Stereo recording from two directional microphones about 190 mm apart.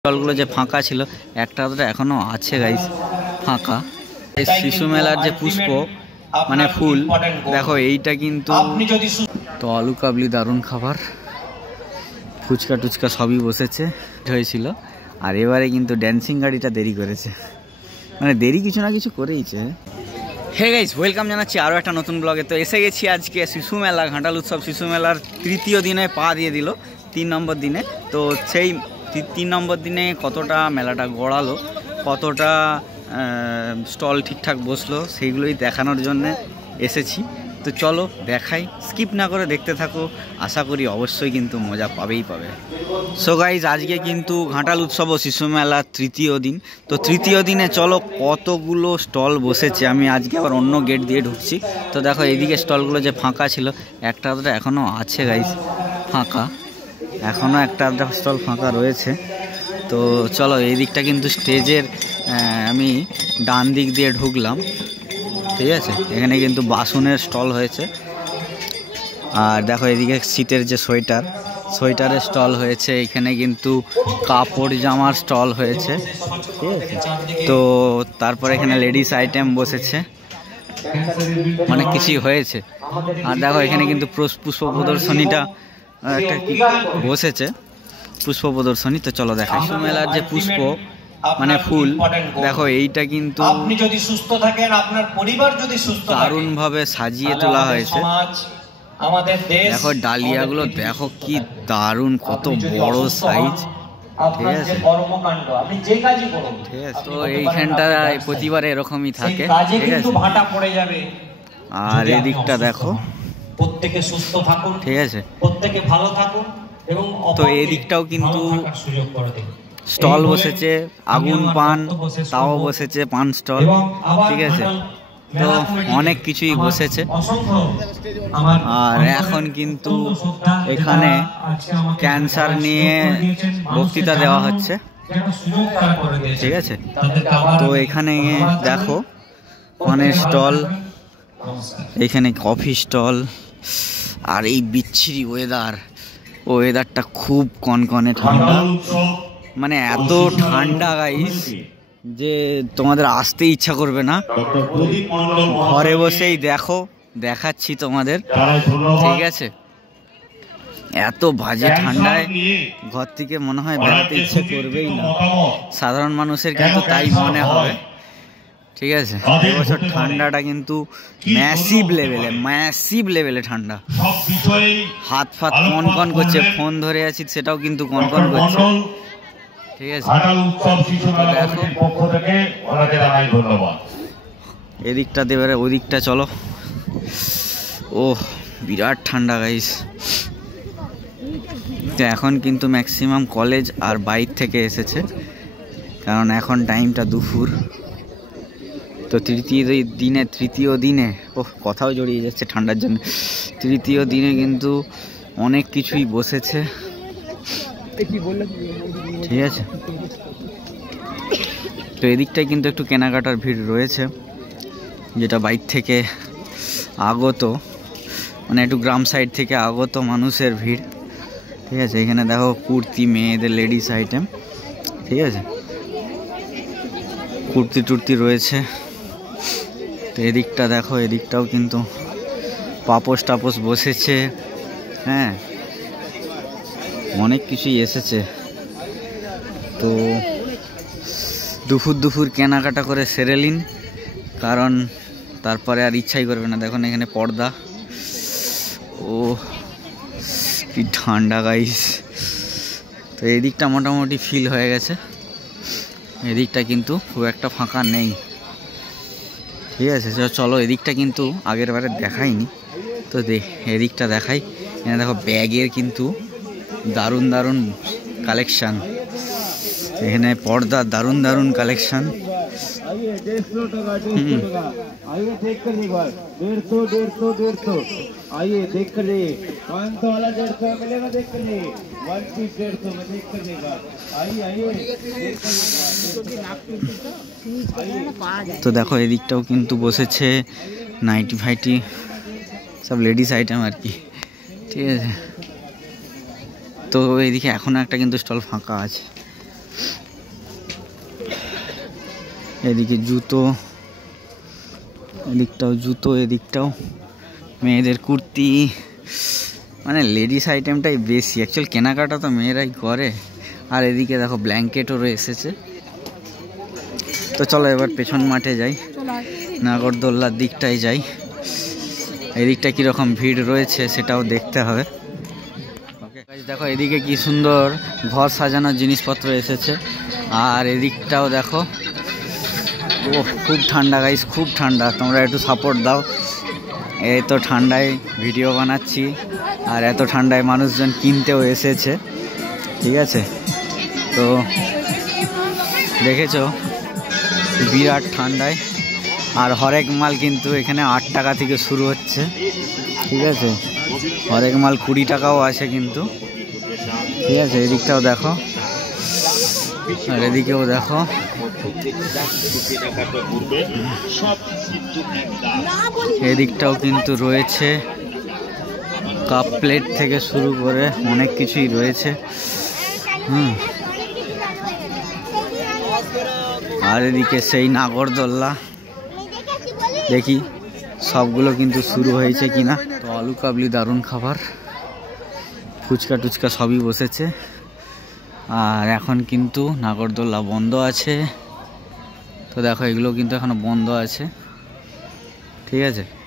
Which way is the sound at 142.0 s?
5° right (ahead or behind).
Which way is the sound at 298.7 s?
20° right (ahead or behind).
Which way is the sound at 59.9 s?
Centre (ahead or behind).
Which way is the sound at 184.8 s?
20° right (ahead or behind).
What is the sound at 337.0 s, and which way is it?
Speech, 5° right (ahead or behind).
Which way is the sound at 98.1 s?
35° right (ahead or behind).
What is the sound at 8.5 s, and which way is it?
A man's voice, 50° right (ahead or behind).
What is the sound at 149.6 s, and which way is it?
A man's voice, 5° right (ahead or behind).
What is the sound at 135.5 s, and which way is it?
A man's voice, 35° left (ahead or behind).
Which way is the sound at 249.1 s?
10° right (ahead or behind).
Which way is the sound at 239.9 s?
30° right (ahead or behind).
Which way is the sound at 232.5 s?
15° right (ahead or behind).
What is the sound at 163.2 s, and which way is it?
A man's voice, 15° right (ahead or behind).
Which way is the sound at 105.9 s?
20° right (ahead or behind).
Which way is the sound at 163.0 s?
15° right (ahead or behind).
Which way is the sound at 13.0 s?
Centre (ahead or behind).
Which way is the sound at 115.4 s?
35° left (ahead or behind).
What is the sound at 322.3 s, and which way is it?
Speech, 5° right (ahead or behind).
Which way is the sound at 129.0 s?
Centre (ahead or behind).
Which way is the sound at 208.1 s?
45° left (ahead or behind).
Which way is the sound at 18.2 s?
10° right (ahead or behind).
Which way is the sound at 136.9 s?
45° right (ahead or behind).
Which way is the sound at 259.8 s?
20° right (ahead or behind).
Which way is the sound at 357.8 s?
15° right (ahead or behind).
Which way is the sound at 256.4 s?
5° right (ahead or behind).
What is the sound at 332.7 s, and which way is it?
Music, 65° right (ahead or behind).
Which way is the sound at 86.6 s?
Centre (ahead or behind).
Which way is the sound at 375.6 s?
40° right (ahead or behind).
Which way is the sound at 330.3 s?
5° right (ahead or behind).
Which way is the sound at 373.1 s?
35° right (ahead or behind).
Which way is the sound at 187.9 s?
5° right (ahead or behind).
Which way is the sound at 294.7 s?
10° right (ahead or behind).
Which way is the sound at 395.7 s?
10° right (ahead or behind).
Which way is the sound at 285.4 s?
5° right (ahead or behind).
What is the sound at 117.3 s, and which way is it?
Speech, 10° right (ahead or behind).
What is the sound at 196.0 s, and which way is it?
Speech, 15° right (ahead or behind).